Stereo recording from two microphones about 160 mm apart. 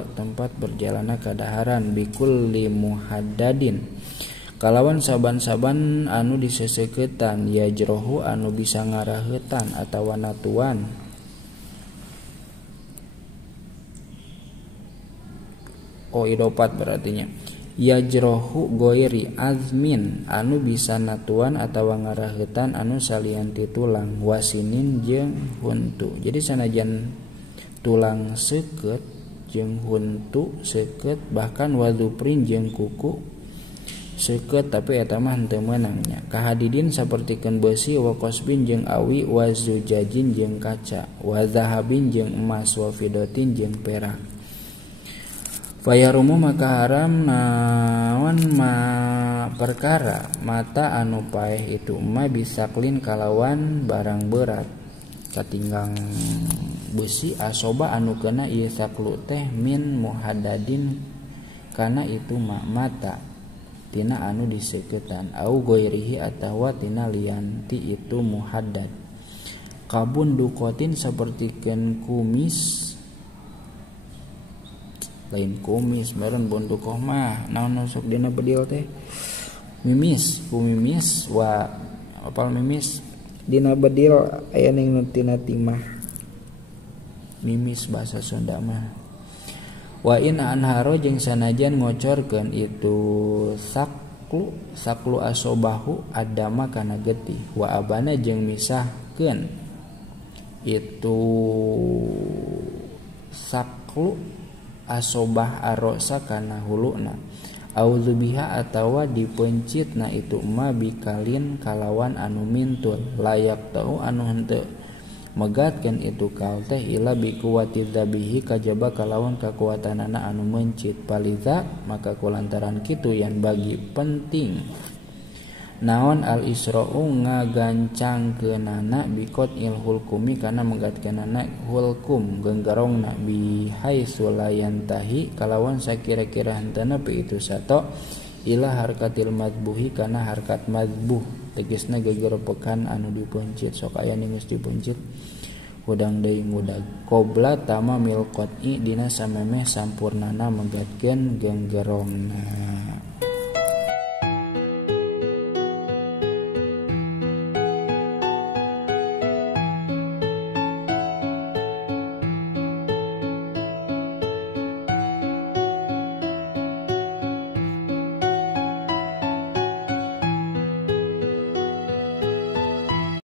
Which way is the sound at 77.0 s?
40° left (ahead or behind).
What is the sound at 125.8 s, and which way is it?
Speech, 30° left (ahead or behind).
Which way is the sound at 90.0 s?
30° left (ahead or behind).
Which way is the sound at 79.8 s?
25° left (ahead or behind).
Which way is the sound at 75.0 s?
30° left (ahead or behind).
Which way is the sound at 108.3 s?
30° left (ahead or behind).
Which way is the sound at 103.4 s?
30° left (ahead or behind).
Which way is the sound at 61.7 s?
30° left (ahead or behind).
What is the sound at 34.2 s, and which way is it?
Speech, 35° left (ahead or behind).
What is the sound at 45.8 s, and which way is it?
Speech, 30° left (ahead or behind).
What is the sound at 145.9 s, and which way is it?
A man's voice, 30° left (ahead or behind).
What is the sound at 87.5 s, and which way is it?
A man's voice, 30° left (ahead or behind).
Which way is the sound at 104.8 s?
30° left (ahead or behind).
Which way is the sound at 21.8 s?
25° left (ahead or behind).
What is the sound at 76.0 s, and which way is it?
Speech, 25° left (ahead or behind).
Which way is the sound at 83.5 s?
60° left (ahead or behind).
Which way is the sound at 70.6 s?
30° left (ahead or behind).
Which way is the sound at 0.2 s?
30° left (ahead or behind).